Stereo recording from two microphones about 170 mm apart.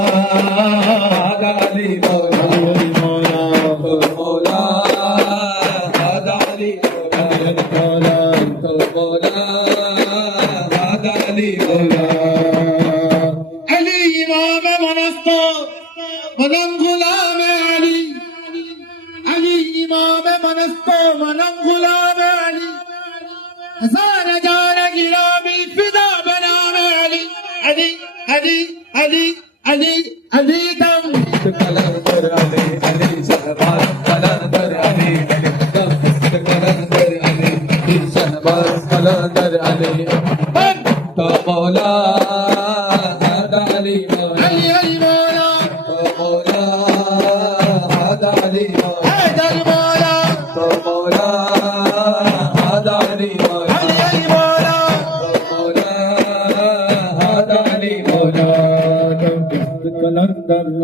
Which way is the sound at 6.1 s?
50° left (ahead or behind).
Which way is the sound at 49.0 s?
45° left (ahead or behind).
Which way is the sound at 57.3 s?
55° left (ahead or behind).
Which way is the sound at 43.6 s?
70° left (ahead or behind).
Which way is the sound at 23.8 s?
65° left (ahead or behind).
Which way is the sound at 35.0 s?
85° left.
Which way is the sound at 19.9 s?
90° left.